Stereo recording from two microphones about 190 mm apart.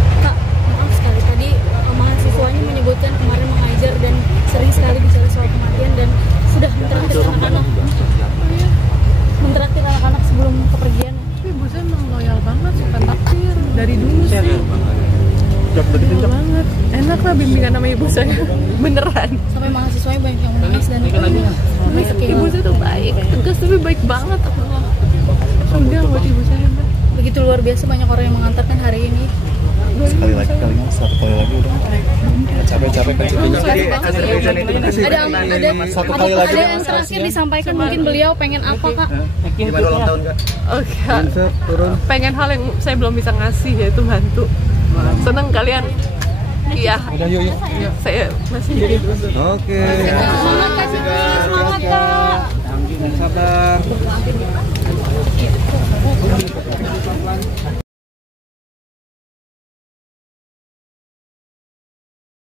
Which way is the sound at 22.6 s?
5° right (ahead or behind).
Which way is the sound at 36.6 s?
55° right (ahead or behind).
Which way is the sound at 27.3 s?
55° right (ahead or behind).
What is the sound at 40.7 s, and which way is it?
Speech, 5° right (ahead or behind).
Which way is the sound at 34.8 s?
60° right (ahead or behind).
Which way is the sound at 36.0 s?
30° right (ahead or behind).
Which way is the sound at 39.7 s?
55° left (ahead or behind).